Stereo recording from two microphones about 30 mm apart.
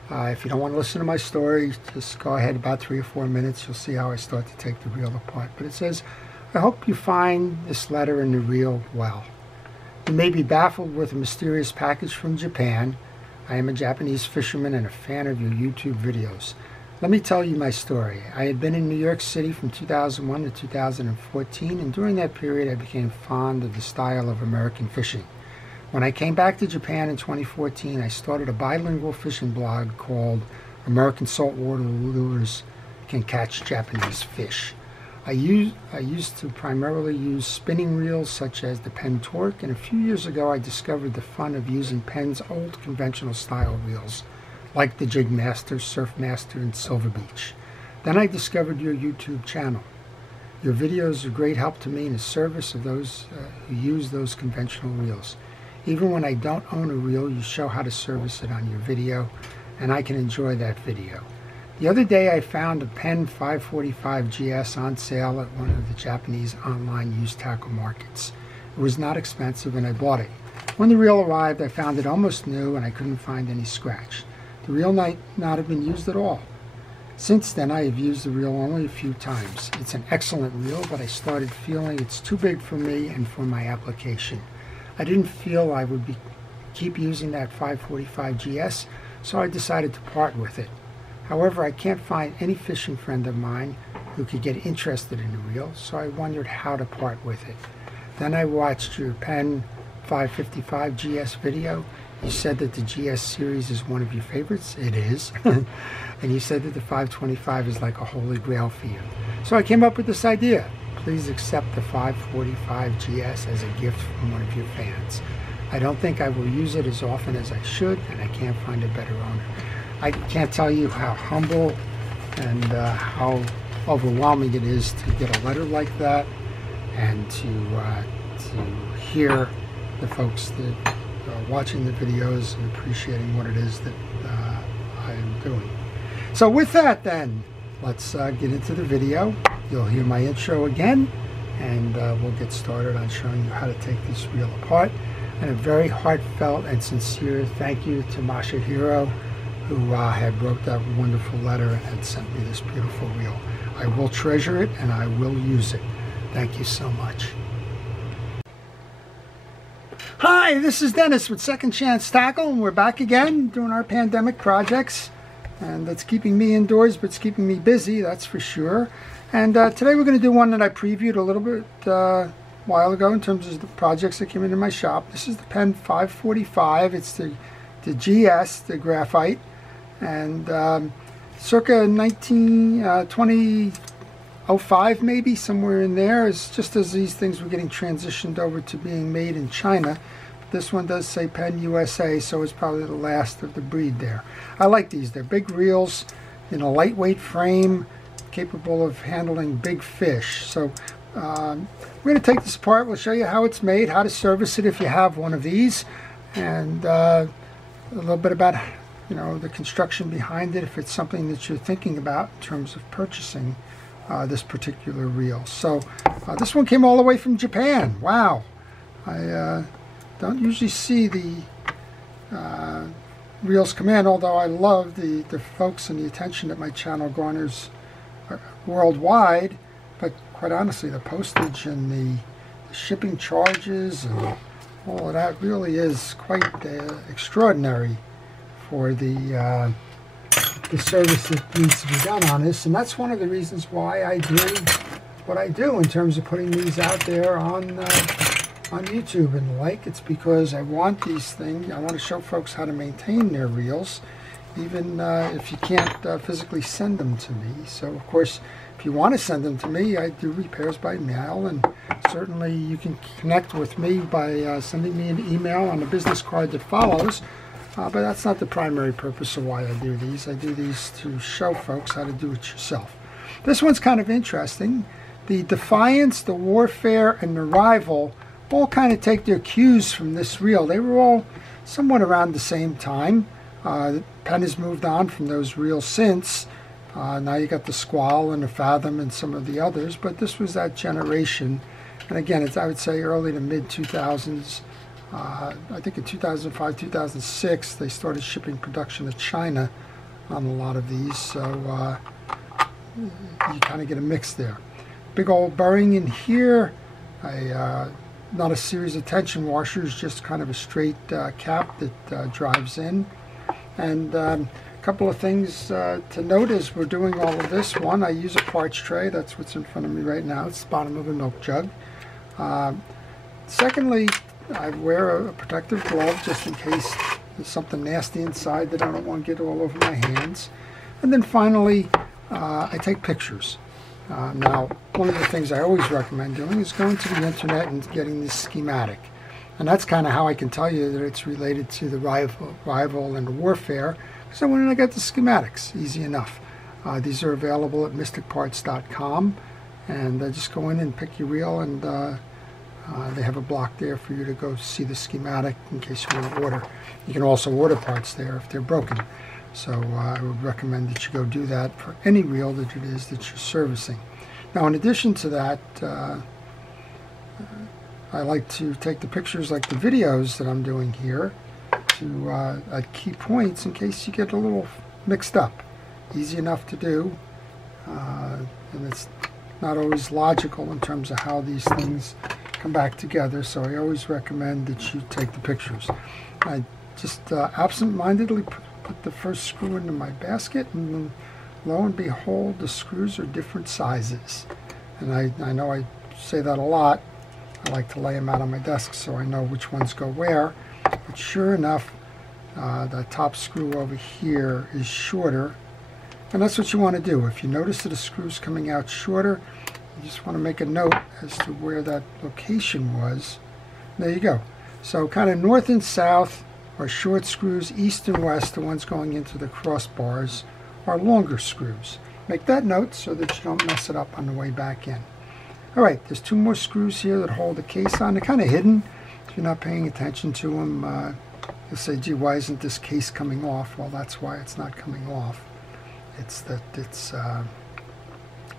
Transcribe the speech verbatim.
Uh, if you don't want to listen to my story, just go ahead about three or four minutes. You'll see how I start to take the reel apart. But it says, I hope you find this letter in the reel well. You may be baffled with a mysterious package from Japan. I am a Japanese fisherman and a fan of your YouTube videos. Let me tell you my story. I had been in New York City from two thousand one to two thousand fourteen, and during that period I became fond of the style of American fishing. When I came back to Japan in twenty fourteen, I started a bilingual fishing blog called American Saltwater Lures Can Catch Japanese Fish. I used, I used to primarily use spinning reels such as the Penn Torque, and a few years ago I discovered the fun of using Penn's old conventional style reels like the Jigmaster, Surfmaster, and Silver Beach. Then I discovered your YouTube channel. Your videos are a great help to me in the service of those uh, who use those conventional reels. Even when I don't own a reel, you show how to service it on your video, and I can enjoy that video. The other day I found a Penn five forty-five G S on sale at one of the Japanese online used tackle markets. It was not expensive and I bought it. When the reel arrived, I found it almost new and I couldn't find any scratch. The reel might not have been used at all. Since then I have used the reel only a few times. It's an excellent reel, but I started feeling it's too big for me and for my application. I didn't feel I would be, keep using that five forty-five G S, so I decided to part with it. However, I can't find any fishing friend of mine who could get interested in the reel, so I wondered how to part with it. Then I watched your Penn five fifty-five G S video. You said that the G S series is one of your favorites. It is. And you said that the five twenty-five is like a holy grail for you. So I came up with this idea. Please accept the five forty-five G S as a gift from one of your fans. I don't think I will use it as often as I should, and I can't find a better owner. I can't tell you how humble and uh, how overwhelming it is to get a letter like that, and to uh, to hear the folks that are watching the videos and appreciating what it is that uh, I am doing. So with that then, let's uh, get into the video. You'll hear my intro again, and uh, we'll get started on showing you how to take this reel apart. And a very heartfelt and sincere thank you to Masahiro, who uh, had wrote that wonderful letter and had sent me this beautiful reel. I will treasure it and I will use it. Thank you so much. Hi, this is Dennis with Second Chance Tackle, and we're back again doing our pandemic projects. And that's keeping me indoors, but it's keeping me busy, that's for sure. And uh, today we're going to do one that I previewed a little bit uh, while ago in terms of the projects that came into my shop. This is the Penn five forty-five. It's the, the G S, the graphite. And um, circa nineteen, uh, twenty oh five maybe, somewhere in there. It's just as these things were getting transitioned over to being made in China. This one does say Penn U S A, so it's probably the last of the breed there. I like these. They're big reels in a lightweight frame, capable of handling big fish. So um, we're going to take this apart. We'll show you how it's made, how to service it if you have one of these, and uh, a little bit about you know, the construction behind it if it's something that you're thinking about in terms of purchasing uh, this particular reel. So uh, this one came all the way from Japan. Wow. I uh, don't usually see the uh, Wheels Command, although I love the, the folks and the attention that my channel garners worldwide, but quite honestly, the postage and the, the shipping charges and all of that really is quite uh, extraordinary for the, uh, the service that needs to be done on this. And that's one of the reasons why I do what I do in terms of putting these out there on, uh, on YouTube and the like. It's because I want these things, I want to show folks how to maintain their reels, even uh, if you can't uh, physically send them to me. So of course, if you want to send them to me, I do repairs by mail, and certainly you can connect with me by uh, sending me an email on the business card that follows. Uh, but that's not the primary purpose of why I do these. I do these to show folks how to do it yourself. This one's kind of interesting. The Defiance, the Warfare, and the Rival all kind of take their cues from this reel. They were all somewhat around the same time. Uh, the pen has moved on from those reels since. Uh, now you got the Squall and the Fathom and some of the others, but this was that generation. And again, it's, I would say, early to mid two thousands. Uh, I think in two thousand five, two thousand six, they started shipping production to China on a lot of these, so uh, you kind of get a mix there. Big old bearing in here, a, uh, not a series of tension washers, just kind of a straight uh, cap that uh, drives in. And um, a couple of things uh, to note as we're doing all of this. One, I use a parts tray. That's what's in front of me right now. It's the bottom of a milk jug. Uh, secondly, I wear a, a protective glove just in case there's something nasty inside that I don't want to get all over my hands. And then finally, uh, I take pictures. Uh, now, one of the things I always recommend doing is going to the internet and getting this schematic. And that's kind of how I can tell you that it's related to the Rival, rival and the Warfare, because I wanted to get the schematics. Easy enough. Uh, these are available at mystic parts dot com, and uh, just go in and pick your reel, and uh, uh, they have a block there for you to go see the schematic in case you want to order. You can also order parts there if they're broken. So uh, I would recommend that you go do that for any reel that it is that you're servicing. Now, in addition to that, uh, I like to take the pictures like the videos that I'm doing here to uh, at key points in case you get a little mixed up. Easy enough to do, uh, and it's not always logical in terms of how these things come back together, so I always recommend that you take the pictures. I just uh, absent-mindedly put put the first screw into my basket, and then, lo and behold, the screws are different sizes. And I, I know I say that a lot. I like to lay them out on my desk so I know which ones go where. But sure enough, uh, the top screw over here is shorter. And that's what you want to do. If you notice that the screw's coming out shorter, you just want to make a note as to where that location was. There you go. So kind of north and south are short screws, east and west, the ones going into the crossbars, are longer screws. Make that note so that you don't mess it up on the way back in. Alright, there's two more screws here that hold the case on. They're kind of hidden. If you're not paying attention to them, uh, you'll say, gee, why isn't this case coming off? Well, that's why it's not coming off. It's that it's uh,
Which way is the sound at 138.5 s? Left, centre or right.
Centre.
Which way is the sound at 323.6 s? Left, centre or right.
Centre.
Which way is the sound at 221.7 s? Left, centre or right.
Centre.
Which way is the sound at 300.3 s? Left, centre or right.
Centre.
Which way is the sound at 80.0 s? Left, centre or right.
Left.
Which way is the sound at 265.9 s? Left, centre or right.
Left.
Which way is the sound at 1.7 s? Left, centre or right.
Centre.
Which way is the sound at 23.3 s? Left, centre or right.
Centre.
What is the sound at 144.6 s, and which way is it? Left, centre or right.
Speech, centre.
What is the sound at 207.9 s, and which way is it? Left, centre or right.
Speech, centre.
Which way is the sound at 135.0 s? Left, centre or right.
Centre.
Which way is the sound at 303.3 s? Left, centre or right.
Centre.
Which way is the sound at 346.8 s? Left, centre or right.
Centre.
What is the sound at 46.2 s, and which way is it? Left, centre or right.
Speech, centre.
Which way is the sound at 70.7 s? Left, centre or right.
Centre.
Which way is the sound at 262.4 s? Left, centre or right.
Left.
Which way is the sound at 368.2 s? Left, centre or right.
Centre.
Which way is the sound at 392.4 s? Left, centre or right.
Centre.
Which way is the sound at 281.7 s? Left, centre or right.
Centre.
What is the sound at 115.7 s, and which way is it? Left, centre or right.
Speech, centre.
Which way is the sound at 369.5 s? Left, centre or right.
Centre.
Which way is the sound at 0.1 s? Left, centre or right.
Centre.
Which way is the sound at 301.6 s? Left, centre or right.
Centre.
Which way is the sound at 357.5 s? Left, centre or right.
Centre.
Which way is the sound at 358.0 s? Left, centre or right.
Centre.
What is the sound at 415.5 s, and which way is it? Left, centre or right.
Speech, centre.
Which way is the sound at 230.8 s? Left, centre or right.
Centre.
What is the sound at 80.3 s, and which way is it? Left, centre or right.
Speech, centre.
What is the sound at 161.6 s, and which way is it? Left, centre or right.
Speech, centre.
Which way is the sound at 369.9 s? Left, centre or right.
Centre.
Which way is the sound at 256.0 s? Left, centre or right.
Centre.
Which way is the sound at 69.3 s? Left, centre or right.
Centre.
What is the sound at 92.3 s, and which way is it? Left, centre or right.
Speech, centre.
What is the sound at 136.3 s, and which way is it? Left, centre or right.
Speech, centre.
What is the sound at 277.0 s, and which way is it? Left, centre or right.
Speech, centre.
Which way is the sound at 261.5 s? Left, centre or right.
Centre.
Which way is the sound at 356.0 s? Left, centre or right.
Centre.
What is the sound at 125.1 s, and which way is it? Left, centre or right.
Speech, centre.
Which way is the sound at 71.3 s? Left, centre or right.
Centre.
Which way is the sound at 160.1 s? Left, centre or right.
Centre.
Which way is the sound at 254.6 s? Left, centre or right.
Centre.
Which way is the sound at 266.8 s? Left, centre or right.
Centre.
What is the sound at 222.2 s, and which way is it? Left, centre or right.
Speech, centre.